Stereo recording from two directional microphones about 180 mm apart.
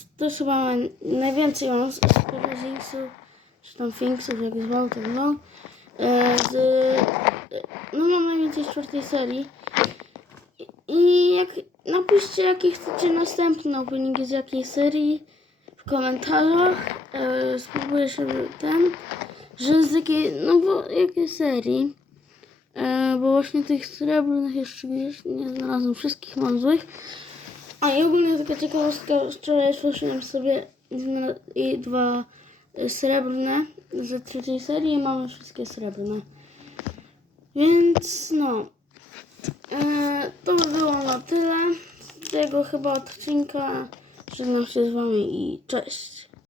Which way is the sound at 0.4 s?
35° right (ahead or behind).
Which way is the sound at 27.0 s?
25° right (ahead or behind).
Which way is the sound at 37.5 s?
40° right (ahead or behind).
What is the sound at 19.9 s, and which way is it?
Speech, 20° right (ahead or behind).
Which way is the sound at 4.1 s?
45° right (ahead or behind).